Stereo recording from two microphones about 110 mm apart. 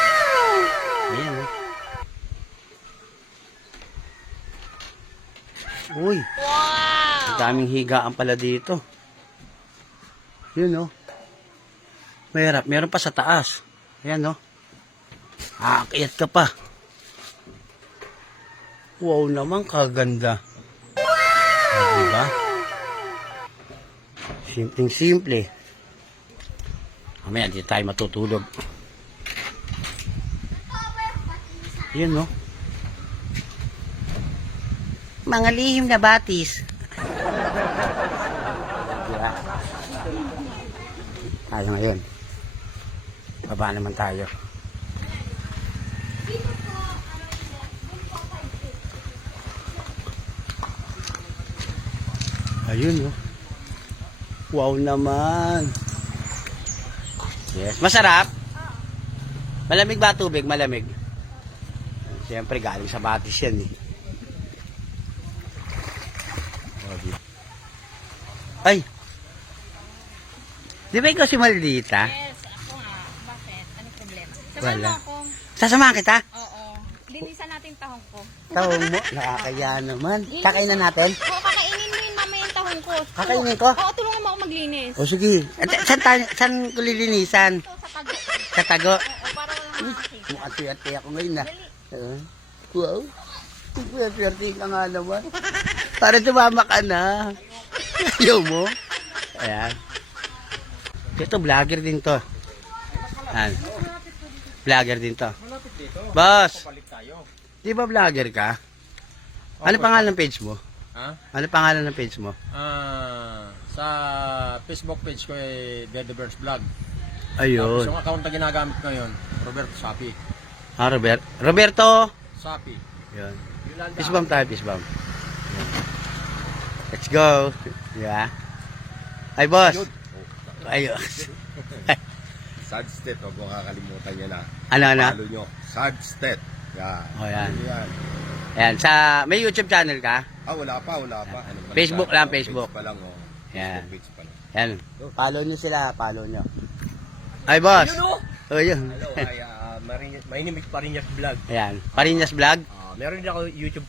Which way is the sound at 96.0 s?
30° right (ahead or behind).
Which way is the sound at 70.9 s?
15° right (ahead or behind).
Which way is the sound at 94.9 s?
5° right (ahead or behind).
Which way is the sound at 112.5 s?
45° right (ahead or behind).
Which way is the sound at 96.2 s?
15° right (ahead or behind).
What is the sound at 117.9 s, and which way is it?
Speech, 45° right (ahead or behind).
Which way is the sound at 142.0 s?
15° right (ahead or behind).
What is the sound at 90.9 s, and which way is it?
Speech, 15° right (ahead or behind).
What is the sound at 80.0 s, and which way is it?
Speech, 35° right (ahead or behind).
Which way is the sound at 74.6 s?
Centre (ahead or behind).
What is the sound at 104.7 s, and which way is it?
A man's voice, centre (ahead or behind).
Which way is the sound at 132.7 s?
35° right (ahead or behind).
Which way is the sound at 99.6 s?
Centre (ahead or behind).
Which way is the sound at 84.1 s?
85° right.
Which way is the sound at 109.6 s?
5° left (ahead or behind).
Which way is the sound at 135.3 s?
35° right (ahead or behind).